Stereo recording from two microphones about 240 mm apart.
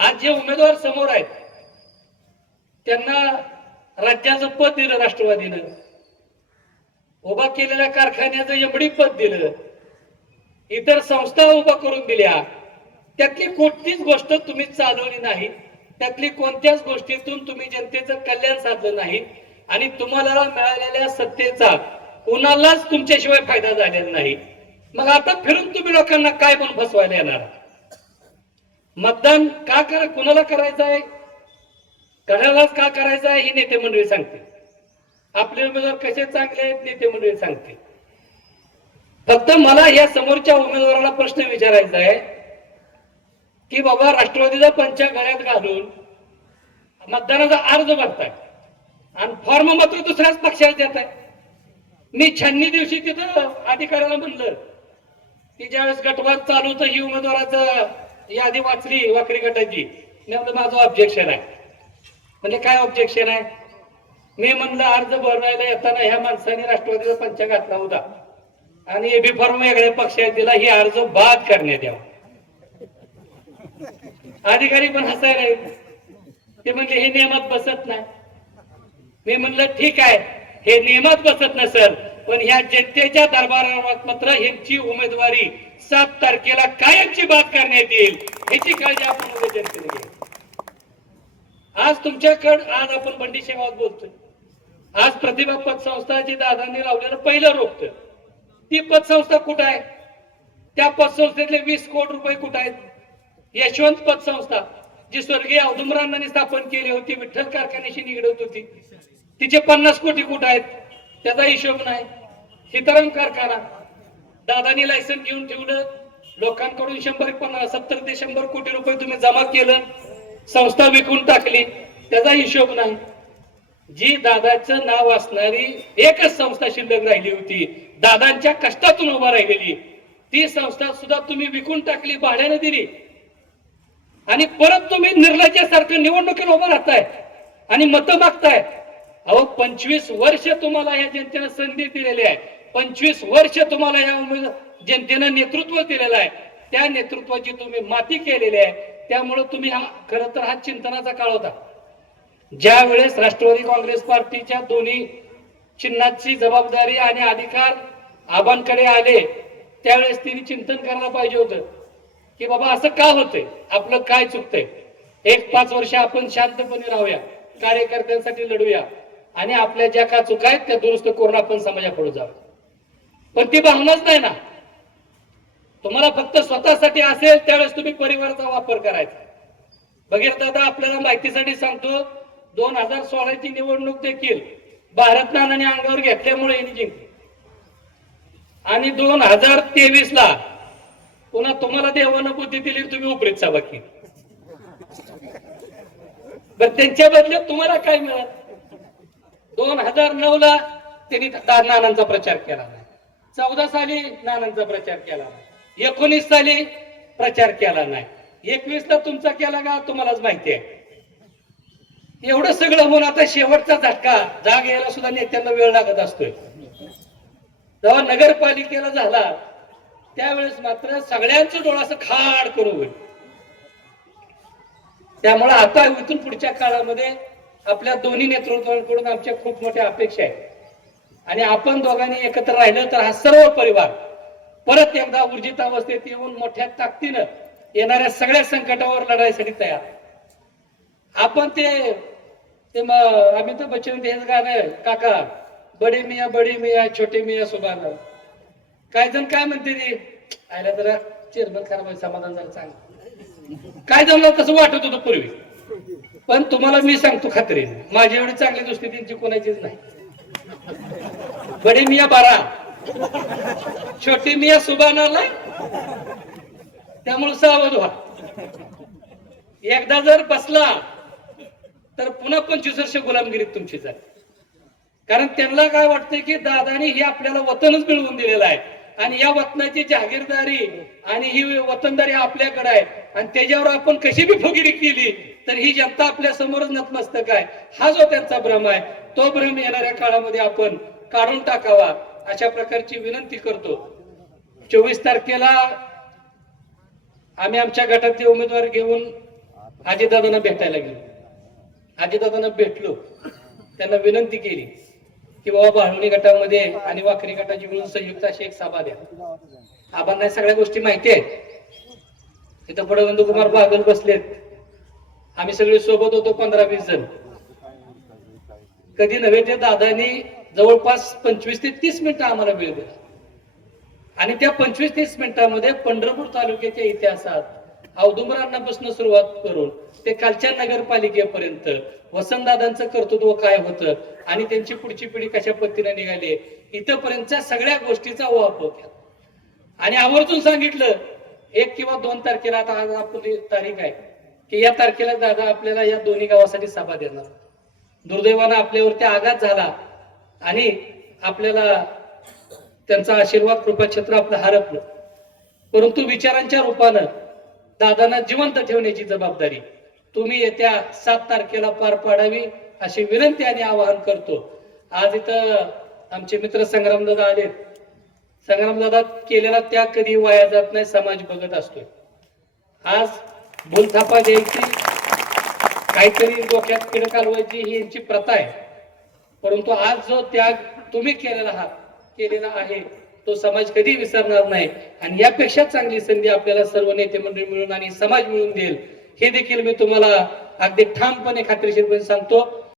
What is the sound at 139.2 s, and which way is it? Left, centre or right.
A man's voice, left.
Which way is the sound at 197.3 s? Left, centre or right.
Left.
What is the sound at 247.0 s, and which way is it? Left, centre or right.
A man's voice, left.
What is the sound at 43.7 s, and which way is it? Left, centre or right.
A man's voice, left.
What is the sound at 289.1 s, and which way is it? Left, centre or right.
A man's voice, left.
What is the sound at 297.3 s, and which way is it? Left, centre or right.
A man's voice, left.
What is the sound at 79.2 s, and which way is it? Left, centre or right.
A man's voice, left.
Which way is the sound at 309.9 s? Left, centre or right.
Left.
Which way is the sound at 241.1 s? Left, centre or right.
Left.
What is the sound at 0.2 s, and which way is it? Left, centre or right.
Speech, left.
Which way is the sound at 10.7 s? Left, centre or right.
Left.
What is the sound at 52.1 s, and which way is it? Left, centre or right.
A man's voice, left.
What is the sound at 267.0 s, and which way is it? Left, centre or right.
A man's voice, left.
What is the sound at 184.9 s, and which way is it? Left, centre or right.
A man's voice, left.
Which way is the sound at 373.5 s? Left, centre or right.
Right.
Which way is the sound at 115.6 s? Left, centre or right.
Left.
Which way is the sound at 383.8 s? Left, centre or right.
Left.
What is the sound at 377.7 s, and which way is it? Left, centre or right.
A man's voice, left.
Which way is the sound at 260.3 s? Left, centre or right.
Right.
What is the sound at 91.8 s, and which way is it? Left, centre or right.
A man's voice, left.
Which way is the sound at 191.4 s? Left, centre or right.
Left.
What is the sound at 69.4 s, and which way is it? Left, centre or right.
A man's voice, left.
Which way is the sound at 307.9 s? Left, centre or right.
Left.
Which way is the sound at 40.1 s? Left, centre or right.
Left.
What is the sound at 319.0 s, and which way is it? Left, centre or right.
A man's voice, left.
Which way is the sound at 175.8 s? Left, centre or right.
Left.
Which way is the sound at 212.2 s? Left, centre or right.
Left.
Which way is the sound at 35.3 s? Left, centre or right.
Left.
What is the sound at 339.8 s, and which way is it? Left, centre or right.
A man's voice, left.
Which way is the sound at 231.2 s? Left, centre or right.
Left.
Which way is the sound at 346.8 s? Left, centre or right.
Left.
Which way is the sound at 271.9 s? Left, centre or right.
Left.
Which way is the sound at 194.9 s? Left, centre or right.
Centre.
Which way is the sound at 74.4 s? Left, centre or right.
Left.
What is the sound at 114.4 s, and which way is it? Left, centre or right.
A man's voice, left.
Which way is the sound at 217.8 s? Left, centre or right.
Left.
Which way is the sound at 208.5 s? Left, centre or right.
Left.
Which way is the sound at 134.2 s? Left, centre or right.
Left.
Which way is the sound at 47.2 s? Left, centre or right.
Left.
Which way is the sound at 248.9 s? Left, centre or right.
Left.